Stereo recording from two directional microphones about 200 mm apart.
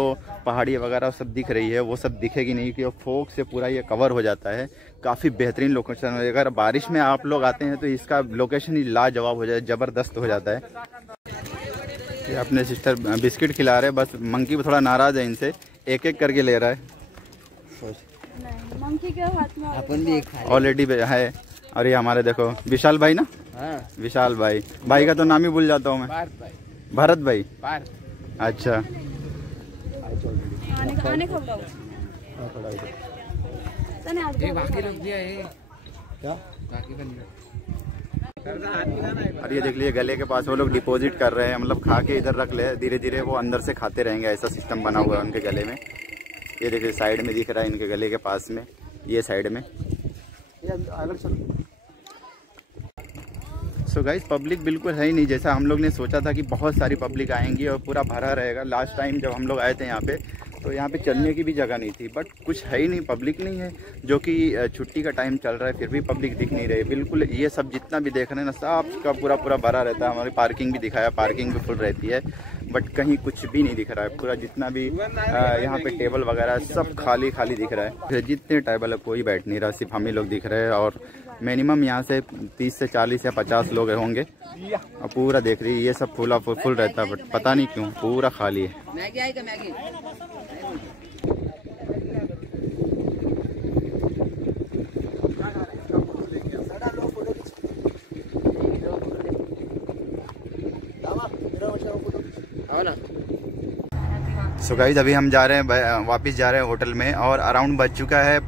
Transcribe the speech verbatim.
पहाड़ी वगैरह सब दिख रही है वो सब दिखेगी नहीं, क्योंकि फॉग से पूरा ये कवर हो जाता है। काफ़ी बेहतरीन लोकेशन है। अगर बारिश में आप लोग आते हैं तो इसका लोकेशन ही लाजवाब हो जाए, ज़बरदस्त हो जाता है। ये अपने सिस्टर बिस्किट खिला रहे हैं, बस मंकी थोड़ा नाराज़ है इनसे, एक एक करके ले रहा है। मंकी के हाथ में अपन भी ऑलरेडी है। और ये हमारे देखो विशाल भाई ना, हाँ। विशाल भाई, भाई का तो नाम ही भूल जाता हूँ मैं, भारत भाई। अच्छा आने और ये देख लीजिए गले के पास वो लोग डिपॉजिट कर रहे हैं, मतलब खा के इधर रख ले, धीरे धीरे वो अंदर से खाते रहेंगे, ऐसा सिस्टम बना हुआ है उनके गले में। ये देखिए साइड में दिख रहा है इनके गले के पास में, ये साइड में। आगे चलो। सो गाइस पब्लिक बिल्कुल है ही नहीं जैसा हम लोग ने सोचा था कि बहुत सारी पब्लिक आएंगी और पूरा भरा रहेगा। लास्ट टाइम जब हम लोग आए थे यहाँ पे तो यहाँ पे चलने की भी जगह नहीं थी, बट कुछ है ही नहीं, पब्लिक नहीं है। जो कि छुट्टी का टाइम चल रहा है फिर भी पब्लिक दिख नहीं रही बिल्कुल। ये सब जितना भी देख रहे हैं ना सब का पूरा पूरा भरा रहता है। हमारी पार्किंग भी दिखाया, पार्किंग भी फुल रहती है, बट कहीं कुछ भी नहीं दिख रहा है। पूरा जितना भी यहाँ पे टेबल वगैरह सब खाली खाली दिख रहा है। जितने टेबल है कोई बैठ नहीं रहा, सिर्फ हम ही लोग दिख रहे हैं। और मिनिमम यहाँ से तीस से चालीस या पचास लोग होंगे। और पूरा देख रही है ये सब फुला फुल रहता है, बट पता नहीं क्यों पूरा खाली है। मैगी आएगा मैगी। सो गाइस अभी हम जा रहे हैं वापस जा रहे हैं होटल में और अराउंड बज चुका है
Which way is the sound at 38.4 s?
55° right (ahead or behind).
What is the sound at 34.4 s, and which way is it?
Speech, 60° left (ahead or behind).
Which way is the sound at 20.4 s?
5° left (ahead or behind).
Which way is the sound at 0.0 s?
Centre (ahead or behind).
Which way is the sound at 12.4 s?
5° left (ahead or behind).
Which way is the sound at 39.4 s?
10° left (ahead or behind).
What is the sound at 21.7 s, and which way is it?
Speech, 10° left (ahead or behind).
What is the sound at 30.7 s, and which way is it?
Speech, 35° right (ahead or behind).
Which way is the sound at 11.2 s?
55° right (ahead or behind).